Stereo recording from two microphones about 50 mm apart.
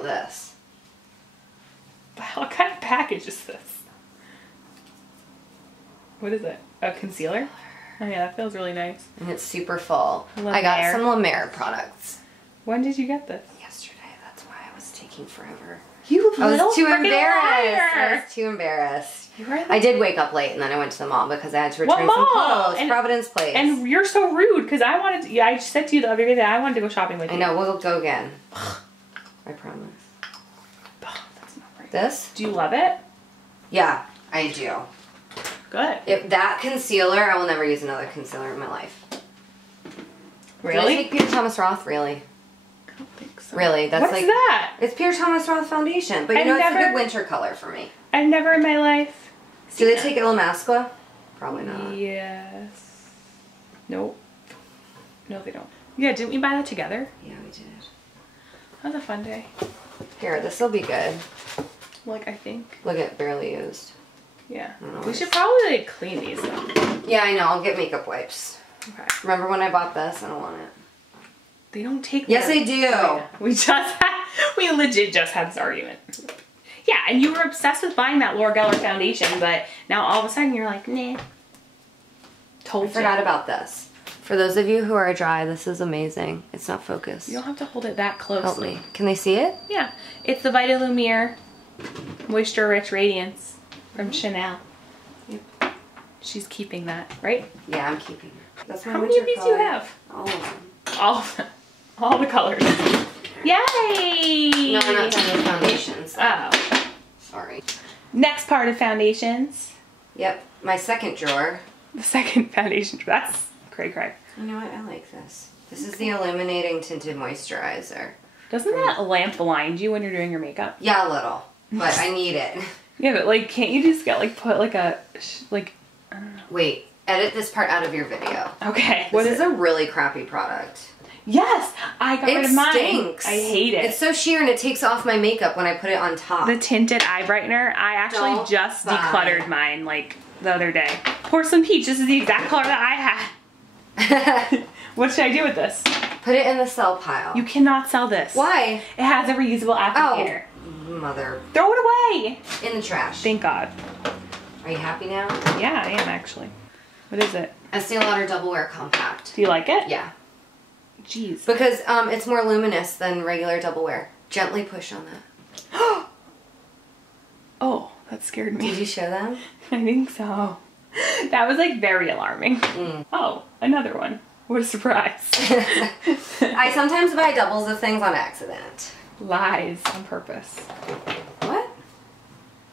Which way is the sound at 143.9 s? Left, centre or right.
Centre.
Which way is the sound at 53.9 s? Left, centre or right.
Left.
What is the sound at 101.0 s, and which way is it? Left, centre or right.
A child's voice, centre.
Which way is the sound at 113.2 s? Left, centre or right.
Centre.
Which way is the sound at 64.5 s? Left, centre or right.
Centre.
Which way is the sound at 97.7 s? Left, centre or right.
Centre.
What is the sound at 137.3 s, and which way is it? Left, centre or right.
Speech, centre.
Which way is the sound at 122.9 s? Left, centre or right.
Centre.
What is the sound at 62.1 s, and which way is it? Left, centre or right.
Speech, left.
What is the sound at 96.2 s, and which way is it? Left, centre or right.
Speech, centre.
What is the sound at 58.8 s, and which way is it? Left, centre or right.
A woman's voice, centre.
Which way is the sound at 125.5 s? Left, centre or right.
Centre.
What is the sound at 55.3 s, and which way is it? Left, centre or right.
A woman's voice, centre.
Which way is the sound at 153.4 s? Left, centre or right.
Centre.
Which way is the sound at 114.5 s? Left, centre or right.
Centre.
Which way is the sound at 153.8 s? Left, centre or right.
Centre.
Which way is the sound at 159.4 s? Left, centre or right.
Centre.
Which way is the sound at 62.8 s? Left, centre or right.
Centre.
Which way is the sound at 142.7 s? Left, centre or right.
Centre.